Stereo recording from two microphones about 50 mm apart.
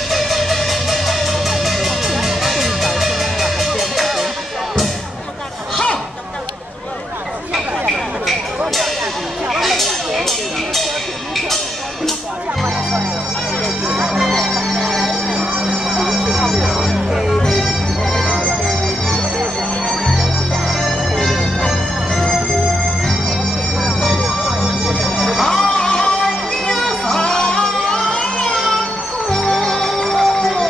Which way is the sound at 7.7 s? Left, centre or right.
Centre.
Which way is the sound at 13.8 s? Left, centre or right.
Centre.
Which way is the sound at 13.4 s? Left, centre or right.
Centre.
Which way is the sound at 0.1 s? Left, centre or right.
Centre.